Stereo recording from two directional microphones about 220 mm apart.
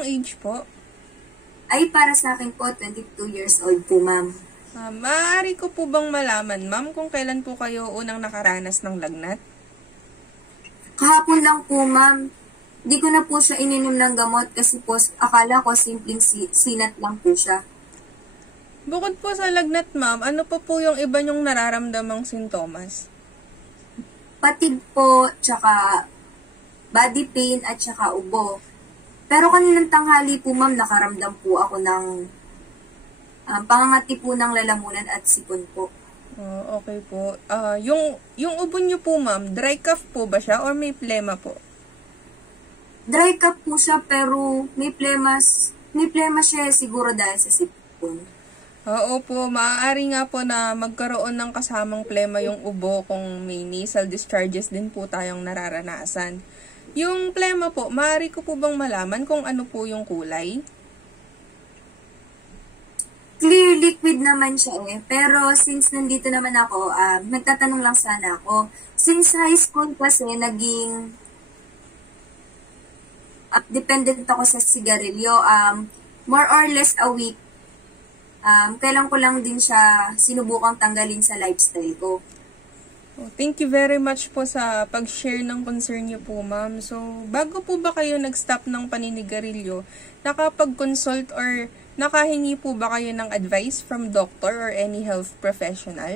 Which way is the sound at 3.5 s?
25° right (ahead or behind).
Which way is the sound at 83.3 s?
5° left (ahead or behind).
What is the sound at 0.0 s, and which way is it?
A woman's voice, 5° left (ahead or behind).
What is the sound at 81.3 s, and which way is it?
A woman's voice, 5° right (ahead or behind).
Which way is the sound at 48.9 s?
5° left (ahead or behind).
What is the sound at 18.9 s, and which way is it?
Speech, 5° left (ahead or behind).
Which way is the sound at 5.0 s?
5° left (ahead or behind).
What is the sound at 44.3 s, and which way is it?
A woman's voice, 5° right (ahead or behind).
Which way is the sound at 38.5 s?
5° left (ahead or behind).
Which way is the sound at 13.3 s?
5° right (ahead or behind).